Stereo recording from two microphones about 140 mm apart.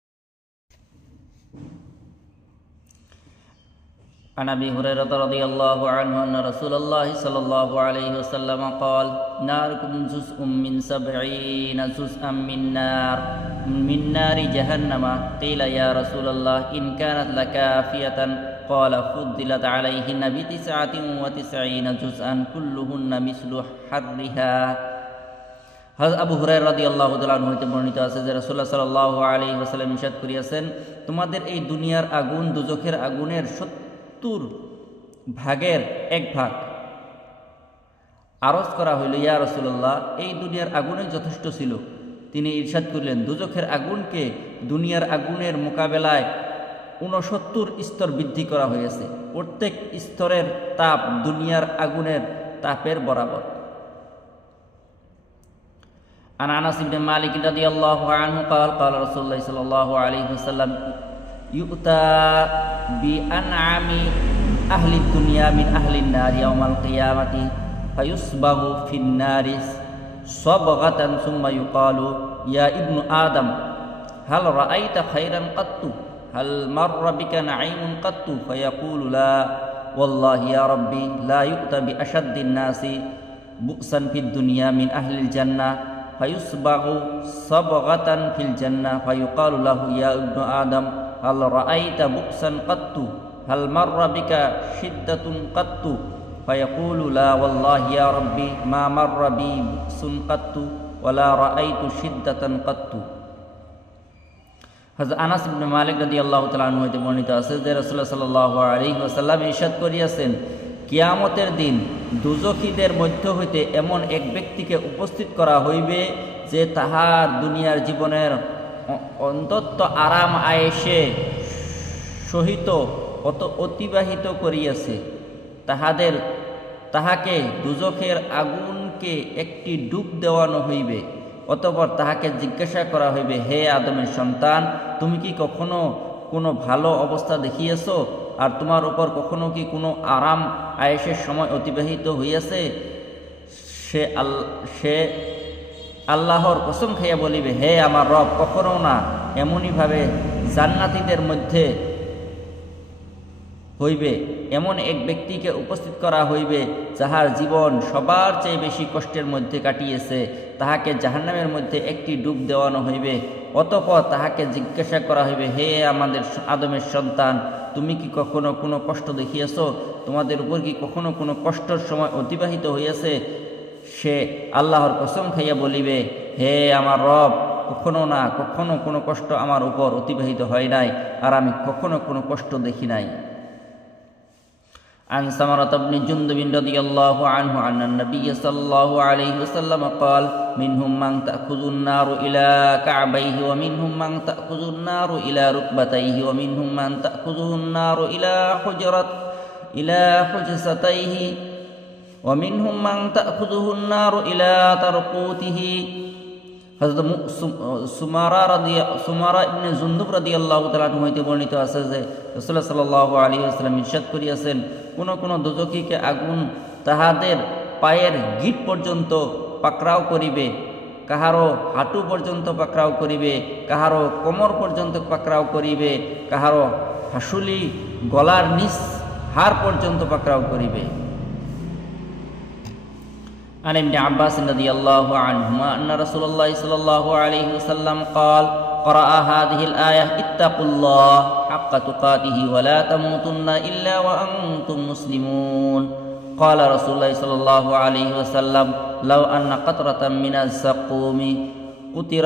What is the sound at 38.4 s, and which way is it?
A man's voice, 10° left (ahead or behind).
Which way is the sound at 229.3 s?
10° left (ahead or behind).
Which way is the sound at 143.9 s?
10° left (ahead or behind).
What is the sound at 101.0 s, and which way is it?
A man's voice, 10° left (ahead or behind).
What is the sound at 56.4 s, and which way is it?
A man's voice, 15° left (ahead or behind).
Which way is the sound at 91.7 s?
10° left (ahead or behind).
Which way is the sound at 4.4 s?
10° left (ahead or behind).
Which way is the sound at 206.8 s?
10° left (ahead or behind).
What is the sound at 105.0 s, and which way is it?
A man's voice, 10° left (ahead or behind).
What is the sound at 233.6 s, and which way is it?
A man's voice, 10° left (ahead or behind).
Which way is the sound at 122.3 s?
10° left (ahead or behind).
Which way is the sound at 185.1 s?
10° left (ahead or behind).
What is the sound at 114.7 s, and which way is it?
A man's voice, 10° left (ahead or behind).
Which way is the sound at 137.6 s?
10° left (ahead or behind).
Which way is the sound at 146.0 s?
10° left (ahead or behind).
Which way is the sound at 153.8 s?
10° left (ahead or behind).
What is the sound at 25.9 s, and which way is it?
A man's voice, 10° left (ahead or behind).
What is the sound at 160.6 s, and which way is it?
A man's voice, 10° left (ahead or behind).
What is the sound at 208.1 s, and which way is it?
A man's voice, 10° left (ahead or behind).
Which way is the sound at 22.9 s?
10° left (ahead or behind).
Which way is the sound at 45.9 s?
10° left (ahead or behind).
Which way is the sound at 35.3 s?
10° left (ahead or behind).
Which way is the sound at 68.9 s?
10° left (ahead or behind).